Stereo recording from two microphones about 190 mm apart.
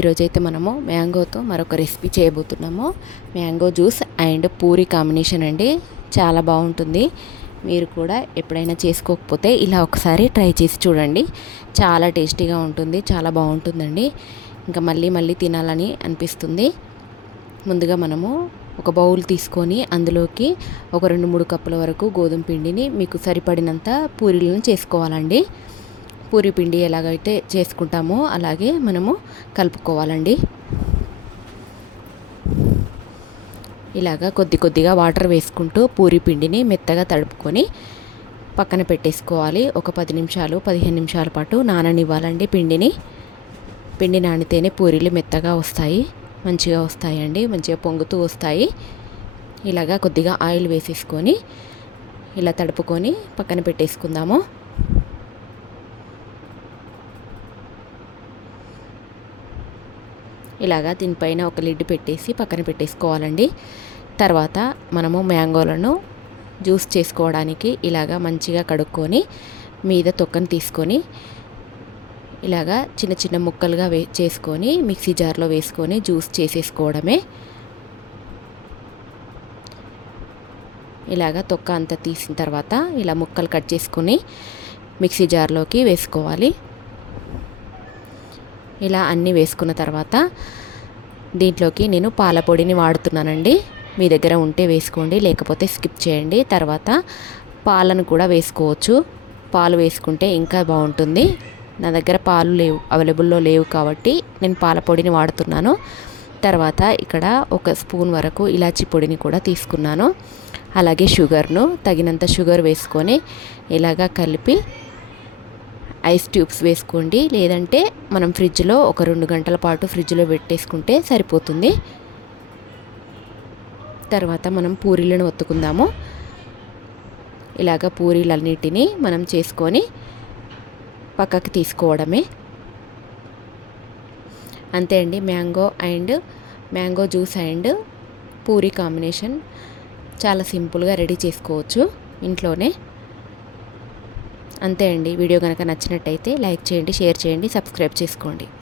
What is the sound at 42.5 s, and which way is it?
A woman's voice, 55° left (ahead or behind).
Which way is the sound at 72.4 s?
55° left (ahead or behind).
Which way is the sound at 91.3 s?
55° left (ahead or behind).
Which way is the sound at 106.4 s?
55° left (ahead or behind).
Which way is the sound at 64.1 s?
55° left (ahead or behind).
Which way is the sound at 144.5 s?
55° left (ahead or behind).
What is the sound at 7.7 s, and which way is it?
A woman's voice, 45° left (ahead or behind).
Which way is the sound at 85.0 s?
55° left (ahead or behind).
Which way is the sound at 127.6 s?
55° left (ahead or behind).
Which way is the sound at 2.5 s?
40° left (ahead or behind).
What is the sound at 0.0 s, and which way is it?
Speech, 55° left (ahead or behind).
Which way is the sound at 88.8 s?
55° left (ahead or behind).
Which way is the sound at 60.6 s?
55° left (ahead or behind).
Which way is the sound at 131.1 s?
55° left (ahead or behind).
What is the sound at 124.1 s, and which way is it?
Speech, 55° left (ahead or behind).